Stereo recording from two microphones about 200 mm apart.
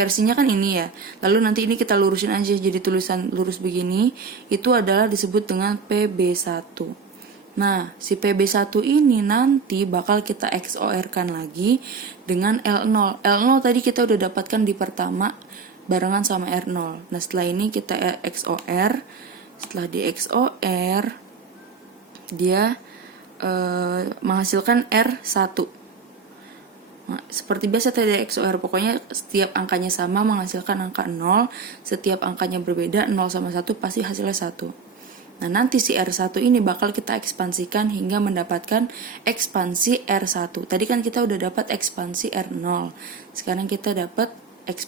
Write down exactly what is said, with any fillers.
versinya kan ini ya. Lalu nanti ini kita lurusin aja jadi tulisan lurus begini. Itu adalah disebut dengan P B satu. Nah, si P B satu ini nanti bakal kita X O R-kan lagi dengan L nol. L nol tadi kita udah dapatkan di pertama barengan sama R nol. Nah, setelah ini kita X O R. Setelah di X O R, dia uh, menghasilkan R satu. Nah, seperti biasa tadi X O R, pokoknya setiap angkanya sama menghasilkan angka nol, setiap angkanya berbeda, nol sama satu pasti hasilnya satu. Nah, nanti si R satu ini bakal kita ekspansikan hingga mendapatkan ekspansi R satu. Tadi kan kita udah dapat ekspansi R nol. Sekarang kita dapat ekspansi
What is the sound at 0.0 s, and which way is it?
Speech, 45° right (ahead or behind).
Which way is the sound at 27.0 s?
50° right (ahead or behind).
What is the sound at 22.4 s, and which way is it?
Speech, 50° right (ahead or behind).